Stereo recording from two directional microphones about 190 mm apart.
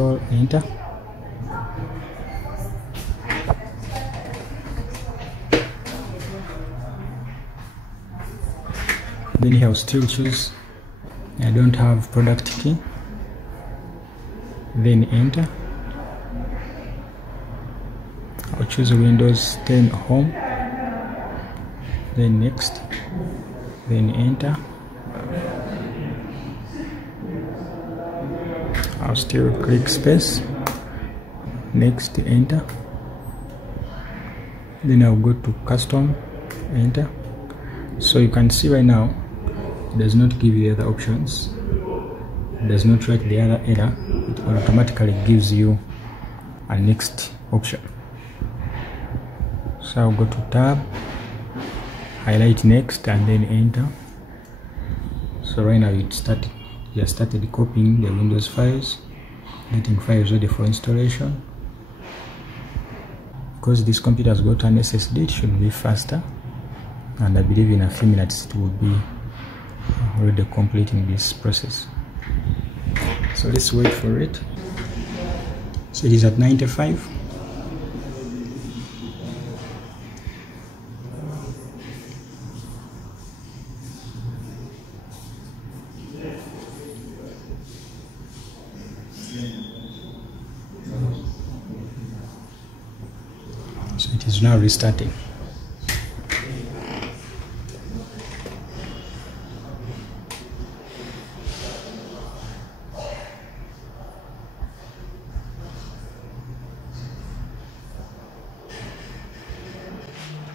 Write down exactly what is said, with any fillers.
enter. Then here I'll still choose I don't have product key, then enter. I'll choose Windows ten Home, then next, then enter. I'll still click space, next, enter. Then I'll go to custom, enter. So you can see right now it does not give you the other options, it does not write the other error, it automatically gives you a next option. So I'll go to tab, highlight next, and then enter. So right now it started, it has started copying the Windows files, getting files ready for installation. Because this computer has got an S S D, it should be faster, and I believe in a few minutes it will be already completing this process. So let's wait for it. So it is at ninety-five. So it is now restarting.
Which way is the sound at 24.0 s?
5° left (ahead or behind).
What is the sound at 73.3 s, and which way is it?
Speech, 10° left (ahead or behind).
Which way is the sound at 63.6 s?
15° left (ahead or behind).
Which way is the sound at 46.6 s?
10° left (ahead or behind).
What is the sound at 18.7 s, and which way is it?
Speech, 10° left (ahead or behind).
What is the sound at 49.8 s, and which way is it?
Speech, 10° left (ahead or behind).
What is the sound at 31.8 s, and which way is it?
Speech, 15° left (ahead or behind).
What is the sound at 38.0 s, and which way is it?
Speech, 10° left (ahead or behind).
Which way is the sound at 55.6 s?
5° left (ahead or behind).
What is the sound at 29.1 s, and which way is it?
Speech, 10° left (ahead or behind).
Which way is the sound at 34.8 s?
15° left (ahead or behind).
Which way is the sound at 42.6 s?
10° left (ahead or behind).